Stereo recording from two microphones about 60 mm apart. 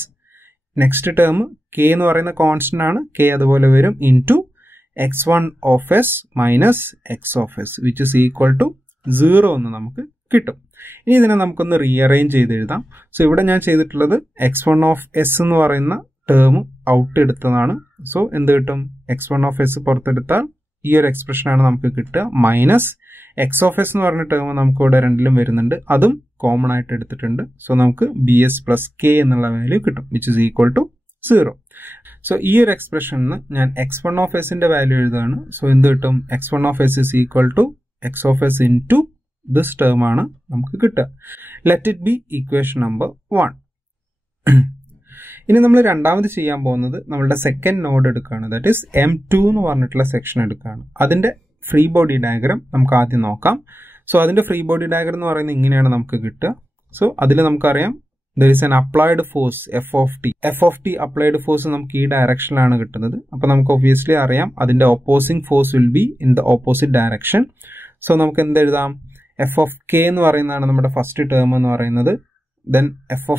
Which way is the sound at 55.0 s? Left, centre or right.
Right.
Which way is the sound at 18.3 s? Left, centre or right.
Right.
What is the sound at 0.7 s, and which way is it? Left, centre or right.
Speech, right.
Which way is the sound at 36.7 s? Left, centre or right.
Right.